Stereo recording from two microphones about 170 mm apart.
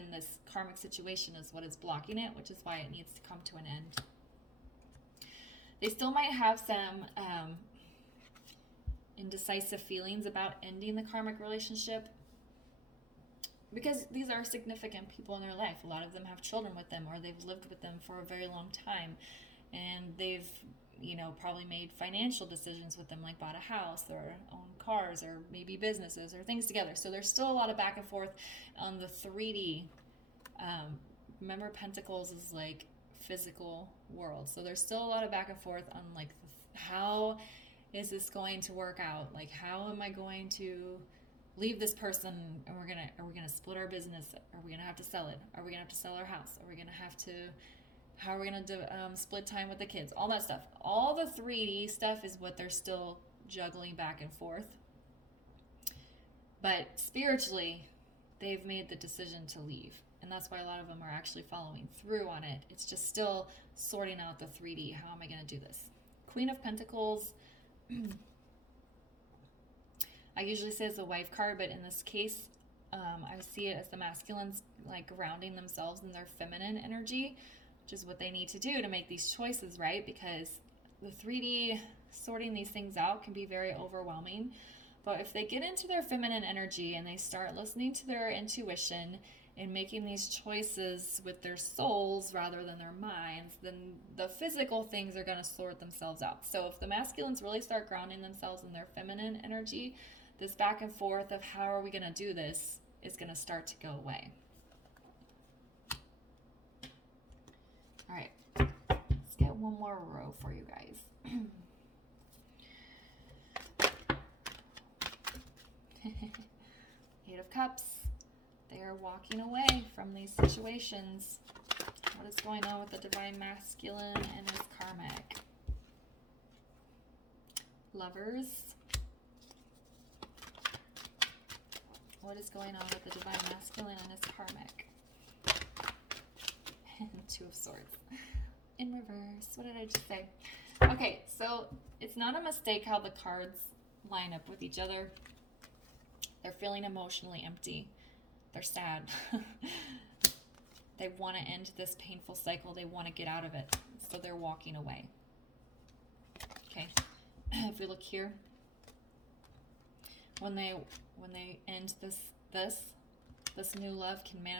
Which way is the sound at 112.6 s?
50° right (ahead or behind).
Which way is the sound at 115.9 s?
60° right (ahead or behind).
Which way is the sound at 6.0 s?
45° right (ahead or behind).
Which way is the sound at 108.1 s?
50° right (ahead or behind).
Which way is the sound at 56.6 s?
50° right (ahead or behind).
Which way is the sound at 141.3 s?
50° right (ahead or behind).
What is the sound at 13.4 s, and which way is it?
A woman's voice, 50° right (ahead or behind).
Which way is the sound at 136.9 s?
55° right (ahead or behind).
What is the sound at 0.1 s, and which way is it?
A woman's voice, 50° right (ahead or behind).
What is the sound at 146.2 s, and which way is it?
A woman's voice, 45° right (ahead or behind).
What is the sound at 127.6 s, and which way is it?
Scissors, 55° right (ahead or behind).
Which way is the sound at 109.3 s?
45° right (ahead or behind).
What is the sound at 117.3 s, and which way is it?
Speech, 55° right (ahead or behind).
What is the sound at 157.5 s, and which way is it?
Speech, 40° right (ahead or behind).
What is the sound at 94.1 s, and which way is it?
A woman's voice, 50° right (ahead or behind).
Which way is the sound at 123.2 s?
50° right (ahead or behind).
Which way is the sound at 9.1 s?
50° right (ahead or behind).